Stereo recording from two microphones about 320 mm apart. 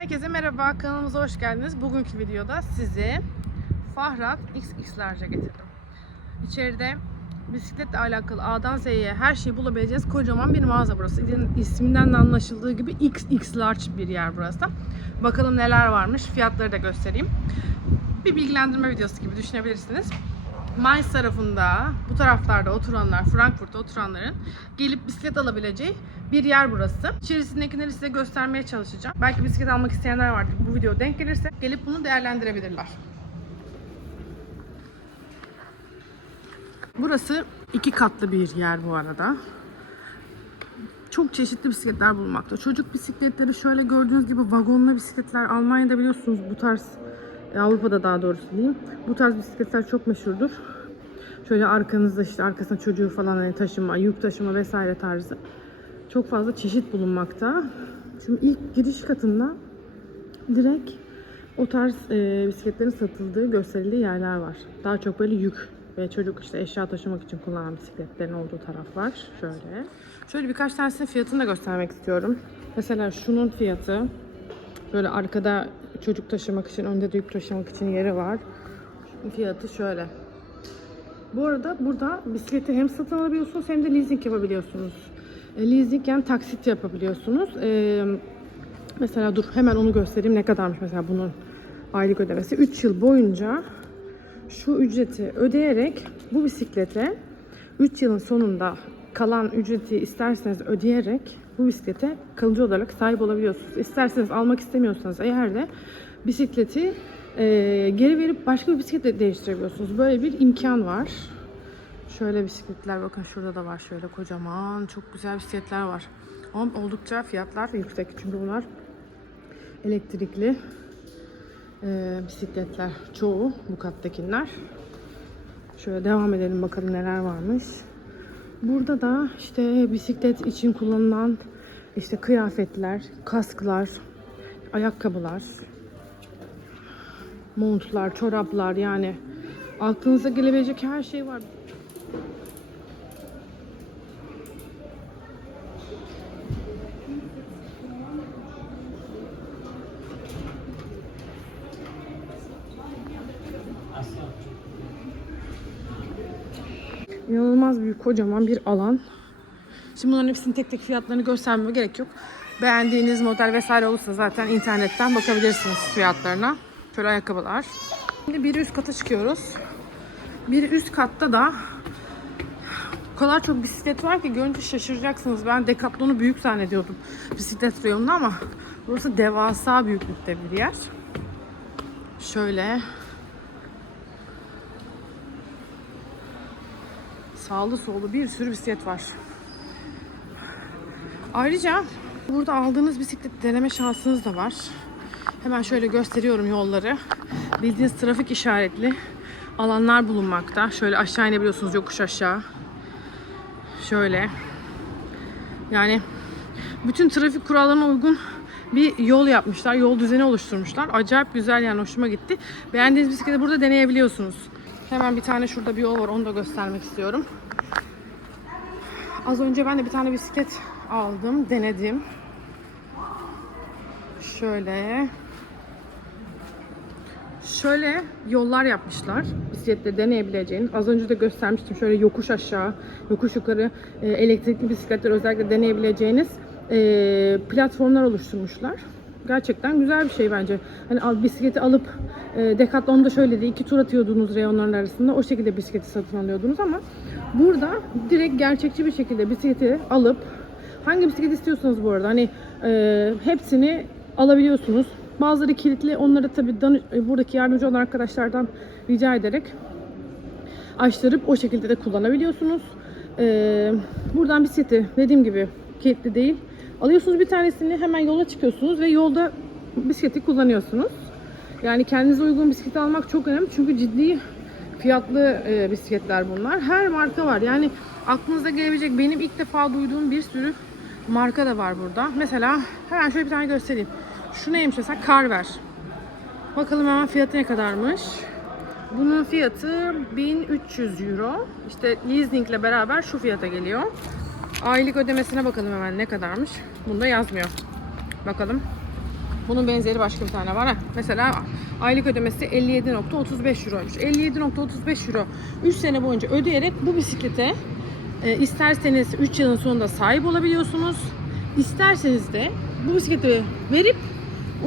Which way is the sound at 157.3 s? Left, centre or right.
Centre.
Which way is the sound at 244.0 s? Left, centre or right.
Centre.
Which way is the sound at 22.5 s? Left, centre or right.
Centre.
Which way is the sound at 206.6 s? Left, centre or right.
Centre.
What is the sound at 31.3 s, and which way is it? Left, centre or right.
Speech, centre.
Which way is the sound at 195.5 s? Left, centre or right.
Centre.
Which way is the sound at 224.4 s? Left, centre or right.
Centre.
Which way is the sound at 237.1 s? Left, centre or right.
Right.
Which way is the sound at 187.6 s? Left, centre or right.
Centre.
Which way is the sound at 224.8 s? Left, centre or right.
Centre.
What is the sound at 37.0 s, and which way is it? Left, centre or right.
Speech, centre.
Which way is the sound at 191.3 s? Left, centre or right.
Centre.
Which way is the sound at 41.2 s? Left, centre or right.
Left.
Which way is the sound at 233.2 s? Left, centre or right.
Centre.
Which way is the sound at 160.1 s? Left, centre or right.
Centre.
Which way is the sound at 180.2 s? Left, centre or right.
Centre.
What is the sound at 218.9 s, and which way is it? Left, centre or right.
A woman's voice, centre.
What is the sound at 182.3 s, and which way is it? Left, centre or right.
Speech, centre.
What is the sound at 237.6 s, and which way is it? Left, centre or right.
Speech, centre.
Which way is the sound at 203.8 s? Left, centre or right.
Centre.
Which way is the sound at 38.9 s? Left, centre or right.
Left.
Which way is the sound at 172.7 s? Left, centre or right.
Centre.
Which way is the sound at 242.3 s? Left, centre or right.
Right.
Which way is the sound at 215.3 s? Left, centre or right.
Centre.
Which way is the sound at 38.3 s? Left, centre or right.
Left.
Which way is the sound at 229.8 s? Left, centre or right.
Centre.